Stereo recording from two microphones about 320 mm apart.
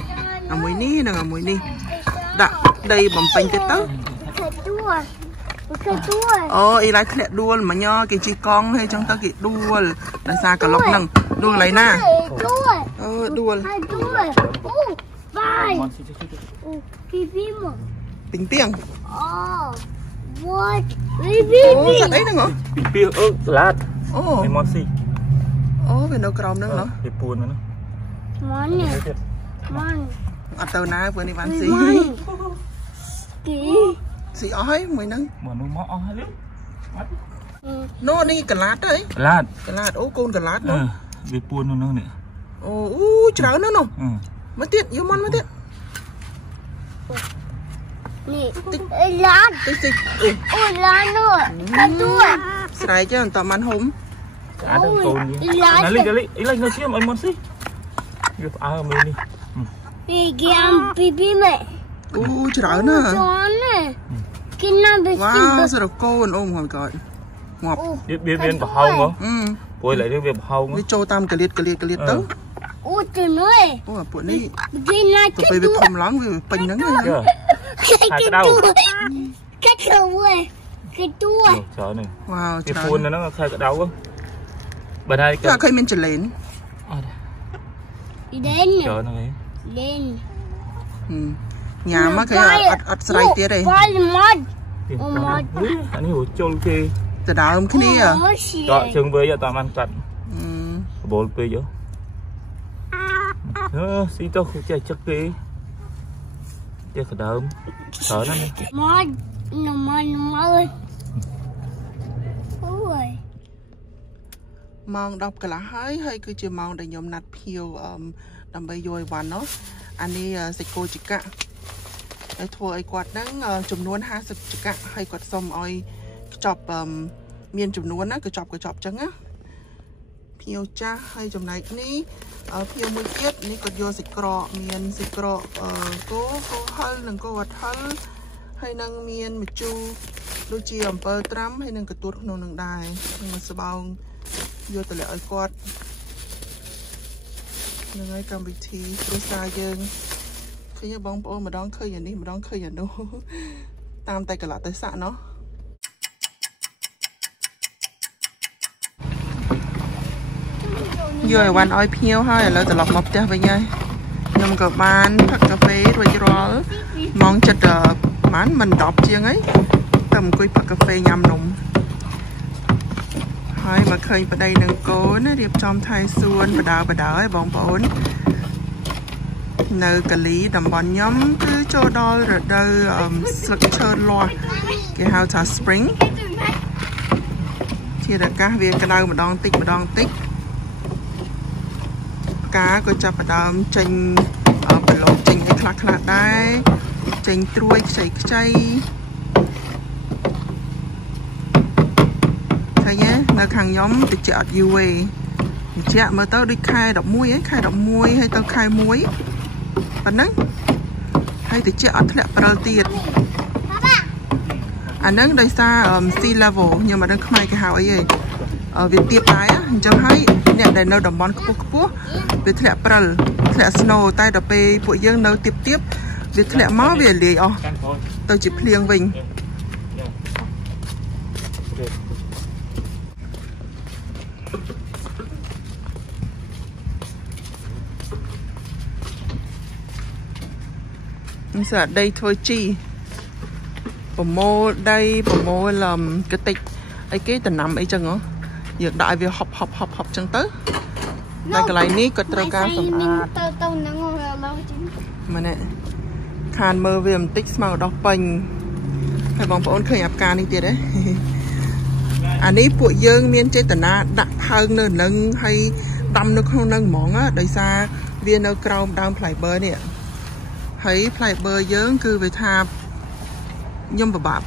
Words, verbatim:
Amoy ni, nangamoy ni. Đặt đây bầm pin cái tớ. Ồ, ý lại khét đua mà nho cái chi con hay trong ta cái đua là xa cả lọc nằng đua lấy na. Ờ đua. Tiếng tiếng. Ồ, thật đấy nè ngó. Tiếng ơ lát. Ồ. Món gì? Ồ, về đâu còng nữa nó. Cái buồn nữa. Món này. Món. Ở tàu na vừa đi bán xí. Kì. Xí ói mày nâng. Mà nó mọ ói đấy. Nó đi cả lát đấy. Lát. Cả lát. Ô con cả lát nó. Về buồn nó nè. Ồ, u cháo nữa nó. Ừ. Mất tiết, yêu món mất tiết. Nè, lát. Tích tích. Ôi lát nữa. Cả tua. Sài chứ tao ăn húng. Lát đâu con đi. Lát. Lấy lấy lấy nó xem anh món xí. Gặp áo mình đi. Vì game pipi mẹ. Ôi cháo nữa. Chón nè. Wow, sao được cô ôm hồi coi. Ngọt. Biết biết biết bảo hông không? Ừ. Bôi lại biết bảo hông. Biết cho tam cái liệt cái liệt cái liệt tớ. Ôi trời ơi. Ôi bọn đi. Tụi bây việc không lắng vì bình nắng này. Cái đâu? Cái đâu ơi. Cái tua. Trời này. Wow, cái phun này nó khai cái đâu không? Bên đây cái. Khai mình trở lên. Đi đến. Trời này. Lên. Ừ. Nhà mà cái ắt sài tiệt đây. Anh hiểu chôn kia. Từ đó ông cái này à? Đó chừng với giờ tao ăn chặt. Bố bê vô. Nó xí tao không chạy chắc kia. Chạy cái đơm. Sợ nó này. Mọt, nó mọt nó ơi. Ôi. Mong đọc cái lá hay hay cứ chỉ mong để nhóm nát phiêu đầm bây rồi vào nó. Anh đi dịch cô chỉ cả. Ai thua ai quạt đang chùm nuôn hai sập chỉ cả hay quạt xong ai chọc miền chùm nuôn á cứ chọc cứ chọc trắng á. Phiêu cha hay chùm này ní phiêu mới chết ní còn vô dịch cọ miền dịch cọ cố cố hơi nâng cố vật hơi hay nâng miền một chu đôi chi ẩm bơ trắm hay nâng cái tuột nông nâng đài nhưng mà sao bao vô từ lại ai quạt nâng ai cầm vị trí tôi xa dương khi như bóng bố mà đón khơi dần đi mà đón khơi dần đâu tam tay cả lại tới xạ nó rồiวันอ้อยเพียวให้เราจะหลอกมอบเจ้าไปไงนำกับบ้านผักกาแฟด้วยจะรอมองจัดมันมันดอกเชียงấyทำกุยผักกาแฟยำนมให้มาเคยไปได้หนึ่งโกนเรียบจอมไทยส่วนประดาวประดาวให้บองบอนnơi cà lý đầm bòn nhóm cứ cho đo rồi đâu sực trơn loa cái hào trà spring thì là cá việc cái đâu mà đong tích mà đong tích cá có chập ở đầm chanh ở bờ lông chanh cái khạc khạc đây chanh truy chảy chay thấy nhé nơi hàng nhóm thì chợ u về chợ mà tao đi khai đọc muối ấy khai đọc muối hay tao khai muối phần nắng hay thì chợ thật là tiền anh nắng đây xa um, sea level nhưng mà đang không ai cái hào ấy vậy ở Việt tiệp lái á cho thấy nè đây nơi đồng bón cua cua Việt thật là thật là snow tay đập bê bụi dương nơi tiếp tiếp Việt thật là máu về lì ó tôi chỉ liêng vinh giờ đây thôi chi bộ mô đây bộ mô làm cái tịch ấy cái tầm nằm ấy chừng đó việc đại việc học học học học chân tới đây cái này ní có trâu cao mà nè khan mơ về một tích màu đỏ bành phải bóng bóng khởi áp ca đi tiệt đấy anh ấy bụi dương miên trên tận á đặt hơn nữa nâng hay đâm nó không nâng món á đây xa viên ở cầu đang phải bơi nè thấy phải bơi dớn cứ về tháp nhôm bà bạc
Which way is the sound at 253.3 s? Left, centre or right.
Centre.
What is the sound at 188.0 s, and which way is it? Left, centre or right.
Speech, centre.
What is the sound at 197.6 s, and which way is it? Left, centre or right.
Speech, centre.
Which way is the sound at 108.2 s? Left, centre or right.
Centre.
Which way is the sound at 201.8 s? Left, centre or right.
Centre.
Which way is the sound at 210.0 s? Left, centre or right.
Centre.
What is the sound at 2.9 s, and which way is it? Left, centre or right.
A child's voice, centre.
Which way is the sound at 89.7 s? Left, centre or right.
Centre.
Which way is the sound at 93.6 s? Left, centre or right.
Centre.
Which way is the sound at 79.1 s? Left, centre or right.
Centre.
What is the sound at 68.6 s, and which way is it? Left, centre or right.
Speech, centre.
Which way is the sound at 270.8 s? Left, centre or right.
Centre.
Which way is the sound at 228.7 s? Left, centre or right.
Centre.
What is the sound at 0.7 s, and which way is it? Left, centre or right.
Speech, centre.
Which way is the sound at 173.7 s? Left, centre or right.
Centre.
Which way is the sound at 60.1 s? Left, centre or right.
Centre.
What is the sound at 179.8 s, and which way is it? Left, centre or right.
Speech, centre.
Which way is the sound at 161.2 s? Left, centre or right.
Centre.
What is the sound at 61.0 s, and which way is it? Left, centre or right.
Speech, centre.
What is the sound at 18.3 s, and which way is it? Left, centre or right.
A child's voice, centre.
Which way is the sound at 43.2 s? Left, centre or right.
Centre.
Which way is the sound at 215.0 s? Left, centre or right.
Centre.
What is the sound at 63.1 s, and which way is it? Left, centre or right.
Speech, centre.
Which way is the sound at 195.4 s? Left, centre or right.
Centre.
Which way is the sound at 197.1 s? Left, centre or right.
Centre.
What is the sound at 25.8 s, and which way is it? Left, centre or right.
Speech, centre.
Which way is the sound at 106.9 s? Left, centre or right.
Centre.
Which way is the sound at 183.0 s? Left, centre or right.
Centre.